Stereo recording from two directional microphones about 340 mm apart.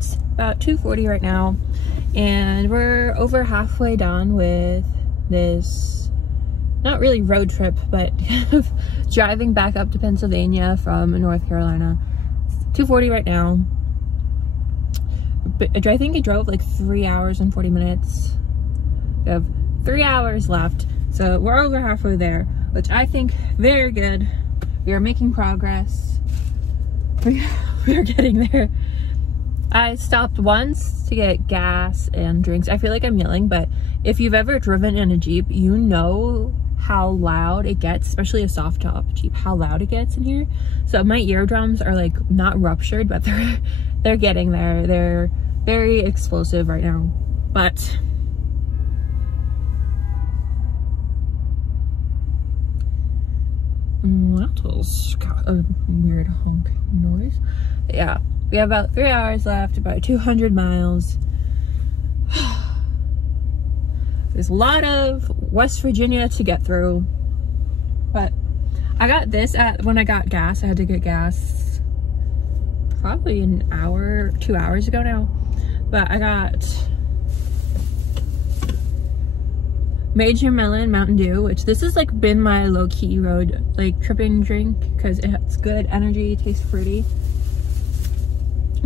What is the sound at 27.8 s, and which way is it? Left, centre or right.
Speech, centre.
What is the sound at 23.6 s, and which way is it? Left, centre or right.
Speech, centre.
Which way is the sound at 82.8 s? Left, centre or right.
Centre.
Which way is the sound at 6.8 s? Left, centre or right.
Centre.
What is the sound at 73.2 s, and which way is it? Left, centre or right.
Speech, centre.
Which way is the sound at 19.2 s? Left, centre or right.
Centre.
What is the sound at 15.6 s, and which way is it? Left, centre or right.
Speech, centre.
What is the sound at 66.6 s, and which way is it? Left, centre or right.
Speech, centre.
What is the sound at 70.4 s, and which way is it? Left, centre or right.
Speech, centre.